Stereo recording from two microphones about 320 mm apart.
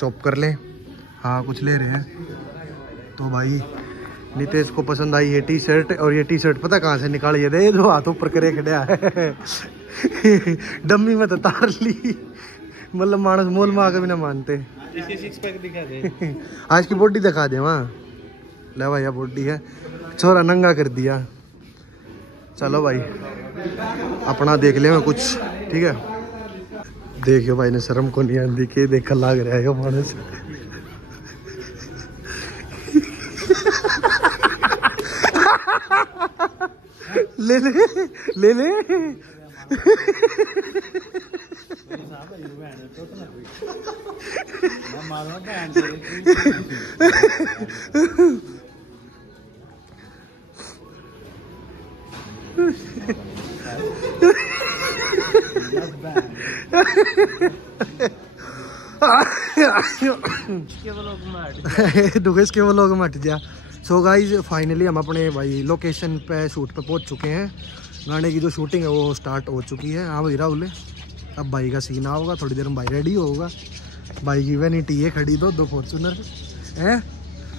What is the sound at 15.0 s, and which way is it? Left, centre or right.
Speech, left.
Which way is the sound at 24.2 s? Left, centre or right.
Centre.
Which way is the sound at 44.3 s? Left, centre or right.
Centre.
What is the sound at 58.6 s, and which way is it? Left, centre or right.
Speech, centre.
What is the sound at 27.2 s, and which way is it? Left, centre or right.
A man's voice, centre.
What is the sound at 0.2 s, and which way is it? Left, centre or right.
A man's voice, centre.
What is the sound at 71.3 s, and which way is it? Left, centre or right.
Speech, left.